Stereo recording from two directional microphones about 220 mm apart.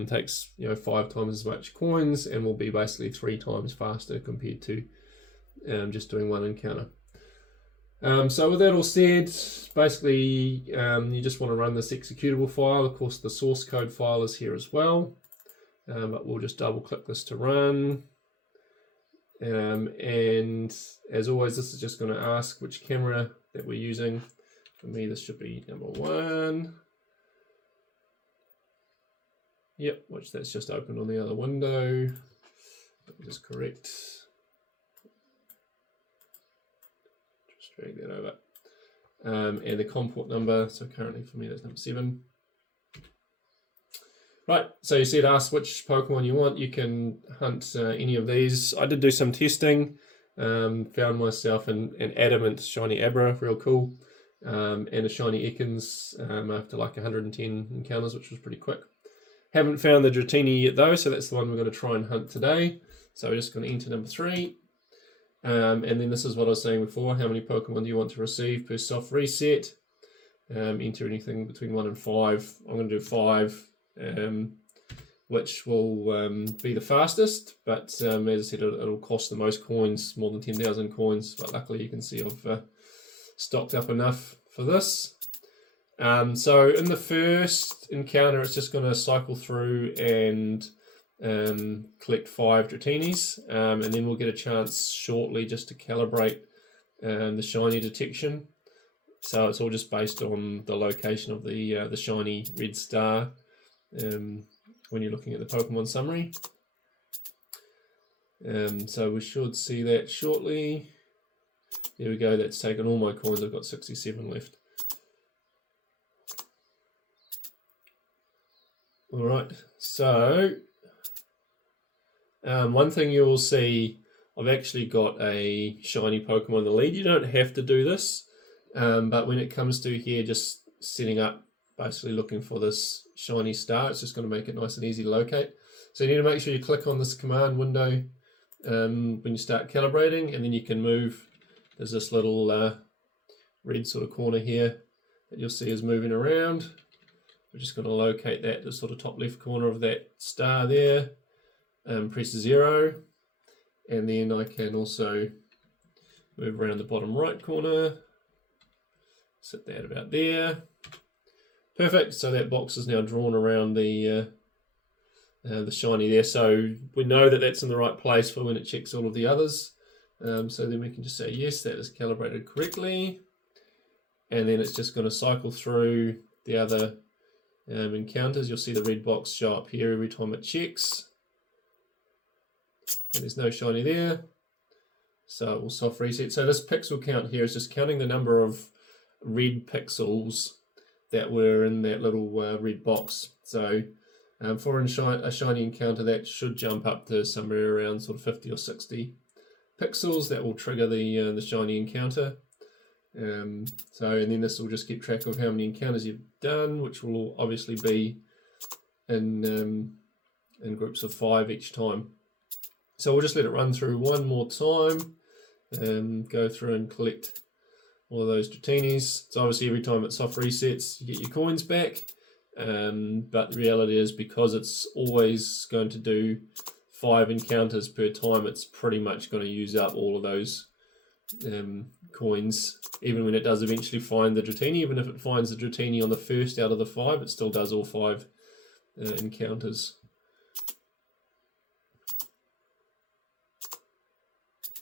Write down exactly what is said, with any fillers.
It takes, you know, five times as much coins and will be basically three times faster compared to um, just doing one encounter. Um, so with that all said, basically um, you just want to run this executable file. Of course the source code file is here as well, um, but we'll just double click this to run. Um, and as always, this is just going to ask which camera that we're using. For me, this should be number one. Yep, which that's just opened on the other window. Let me just correct. Just drag that over. Um, and the COM port number, so currently for me that's number seven. Right, so you see it asks which Pokemon you want. You can hunt uh, any of these. I did do some testing, um, found myself an, an Adamant Shiny Abra, real cool, um, and a Shiny Ekans um, after like one hundred ten encounters, which was pretty quick. Haven't found the Dratini yet though, so that's the one we're going to try and hunt today. So we're just going to enter number three. Um, and then this is what I was saying before, how many Pokemon do you want to receive per soft reset? Um, enter anything between one and five. I'm going to do five, um, which will um, be the fastest, but um, as I said, it'll, it'll cost the most coins, more than ten thousand coins, but luckily you can see I've uh, stocked up enough for this. Um, so in the first encounter, it's just going to cycle through and um, collect five Dratinis, um, and then we'll get a chance shortly just to calibrate um, the shiny detection. So it's all just based on the location of the uh, the shiny red star um, when you're looking at the Pokemon summary. Um, so we should see that shortly. There we go. That's taken all my coins. I've got sixty-seven left. All right, so um, one thing you'll see, I've actually got a shiny Pokemon in the lead. You don't have to do this, um, but when it comes to here, just setting up, basically looking for this shiny star, it's just going to make it nice and easy to locate. So you need to make sure you click on this command window um, when you start calibrating, and then you can move. There's this little uh, red sort of corner here that you'll see is moving around. We're just going to locate that, the sort of top left corner of that star there, um, press zero, and then I can also move around the bottom right corner, set that about there. Perfect, so that box is now drawn around the, uh, uh, the shiny there, so we know that that's in the right place for when it checks all of the others. Um, so then we can just say yes, that is calibrated correctly, and then it's just going to cycle through the other Um, encounters. You'll see the red box show up here every time it checks, and there's no shiny there, so it will soft reset. So this pixel count here is just counting the number of red pixels that were in that little uh, red box. So um, for a shiny encounter, that should jump up to somewhere around sort of fifty or sixty pixels. That will trigger the uh, the shiny encounter. Um, so and then this will just keep track of how many encounters you've done, which will obviously be in um, in groups of five each time. So we'll just let it run through one more time and go through and collect all of those Dratinis. So obviously every time it soft resets you get your coins back, um, but the reality is because it's always going to do five encounters per time, it's pretty much going to use up all of those um, coins, even when it does eventually find the Dratini. Even if it finds the Dratini on the first out of the five, it still does all five uh, encounters.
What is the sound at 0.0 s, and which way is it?
Speech, 35° left (ahead or behind).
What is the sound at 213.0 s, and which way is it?
Speech, 50° left (ahead or behind).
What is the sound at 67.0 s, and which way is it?
Speech, 45° left (ahead or behind).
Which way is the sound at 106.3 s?
25° left (ahead or behind).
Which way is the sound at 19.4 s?
40° left (ahead or behind).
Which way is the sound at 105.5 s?
45° left (ahead or behind).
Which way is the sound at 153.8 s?
50° left (ahead or behind).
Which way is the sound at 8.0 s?
45° left (ahead or behind).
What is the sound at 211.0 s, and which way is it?
Speech, 50° left (ahead or behind).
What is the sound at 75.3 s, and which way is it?
Speech, 45° left (ahead or behind).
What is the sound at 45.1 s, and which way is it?
Speech, 50° left (ahead or behind).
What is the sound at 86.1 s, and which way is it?
Speech, 45° left (ahead or behind).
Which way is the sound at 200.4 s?
50° left (ahead or behind).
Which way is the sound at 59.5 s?
35° left (ahead or behind).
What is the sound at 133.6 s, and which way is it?
Speech, 45° left (ahead or behind).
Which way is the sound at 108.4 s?
45° left (ahead or behind).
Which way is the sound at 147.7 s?
50° left (ahead or behind).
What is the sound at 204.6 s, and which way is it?
Speech, 50° left (ahead or behind).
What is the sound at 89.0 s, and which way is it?
Speech, 45° left (ahead or behind).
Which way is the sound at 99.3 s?
45° left (ahead or behind).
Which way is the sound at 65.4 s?
45° left (ahead or behind).